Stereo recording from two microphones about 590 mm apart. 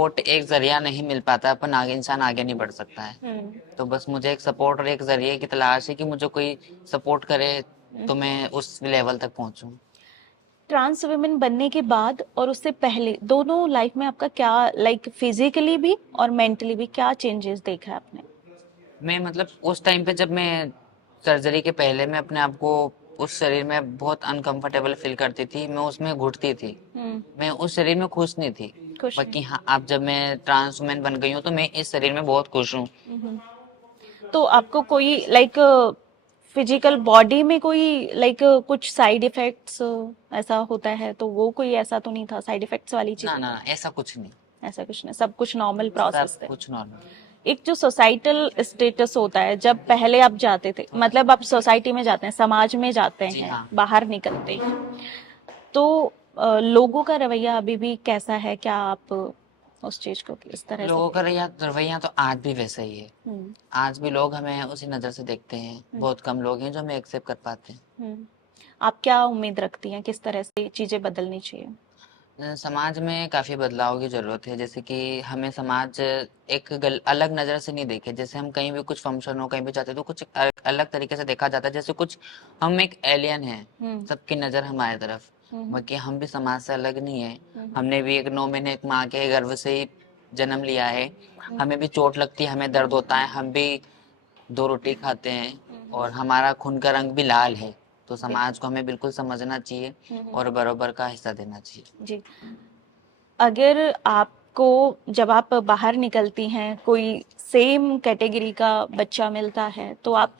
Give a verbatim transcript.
Support एक जरिया नहीं मिल पाता, अपन आगे इंसान आगे नहीं बढ़ सकता है। तो बस मुझे एक सपोर्ट और एक जरिए की तलाश है कि मुझे कोई सपोर्ट करे तो मैं उस लेवल तक पहुंचूं। ट्रांस वुमेन बनने के बाद और उससे पहले दोनों लाइफ में आपका क्या, लाइक फिजिकली भी और मेंटली भी क्या चेंजेस देखा है आपने? मैं मतलब उस टाइम पे जब मैं सर्जरी के पहले मैं अपने आप को उस शरीर में बहुत अनकंफर्टेबल फील करती थी, मैं उसमें घुटती थी, मैं उस शरीर में खुश नहीं थी। बाकी हाँ, अब जब मैं ट्रांस वुमेन बन गई हूँ तो मैं इस शरीर में बहुत खुश हूँ। तो आपको कोई लाइक फिजिकल बॉडी में कोई लाइक कुछ साइड इफेक्ट्स ऐसा होता है तो वो कोई ऐसा तो नहीं था साइड इफेक्ट्स वाली चीज? ना ना ऐसा कुछ नहीं, ऐसा कुछ नहीं, सब कुछ नॉर्मल प्रोसेस है, कुछ नॉर्मल। एक जो सोसाइटल स्टेटस होता है, जब पहले आप जाते थे, मतलब आप सोसाइटी में जाते हैं, समाज में जाते हैं, हाँ। बाहर निकलते हैं, तो लोगों का रवैया अभी भी कैसा है? क्या आप उस चीज को इस तरह लोगों का रवैया तो आज भी वैसा ही है। आज भी लोग हमें उसी नजर से देखते हैं, बहुत कम लोग हैं जो हमें एक्सेप्ट कर पाते हैं। आप क्या उम्मीद रखती हैं, किस तरह से चीजें बदलनी चाहिए? समाज में काफी बदलाव की जरूरत है, जैसे कि हमें समाज एक गल, अलग नजर से नहीं देखे। जैसे हम कहीं भी कुछ फंक्शन हो कहीं भी जाते तो कुछ अलग तरीके से देखा जाता है, जैसे कुछ हम एक एलियन हैं, सबकी नजर हमारी तरफ। बाकी हम भी समाज से अलग नहीं है, हमने भी एक नौ महीने एक माँ के गर्भ से ही जन्म लिया है, हमें भी चोट लगती है, हमें दर्द होता है, हम भी दो रोटी खाते हैं और हमारा खून का रंग भी लाल है। तो समाज को हमें बिल्कुल समझना चाहिए और बराबर का हिस्सा देना चाहिए। जी, अगर आपको जब आप बाहर निकलती हैं कोई सेम कैटेगरी का बच्चा मिलता है तो आप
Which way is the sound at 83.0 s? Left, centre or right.
Left.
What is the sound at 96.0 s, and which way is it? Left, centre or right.
Speech, left.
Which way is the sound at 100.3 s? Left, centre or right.
Left.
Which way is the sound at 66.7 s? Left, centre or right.
Left.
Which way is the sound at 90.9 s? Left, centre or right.
Centre.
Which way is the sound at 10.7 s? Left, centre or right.
Right.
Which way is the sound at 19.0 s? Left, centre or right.
Left.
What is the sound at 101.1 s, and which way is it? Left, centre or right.
A woman's voice, centre.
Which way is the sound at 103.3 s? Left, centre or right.
Right.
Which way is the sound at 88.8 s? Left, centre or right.
Centre.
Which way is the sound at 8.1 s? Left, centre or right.
Left.